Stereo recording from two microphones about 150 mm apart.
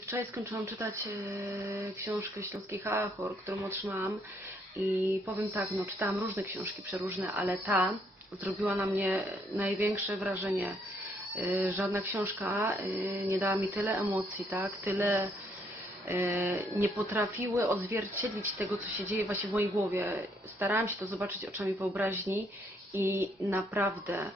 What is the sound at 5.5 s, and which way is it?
Speech, 20° right (ahead or behind).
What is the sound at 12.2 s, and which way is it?
Speech, 15° right (ahead or behind).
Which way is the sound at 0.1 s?
15° right (ahead or behind).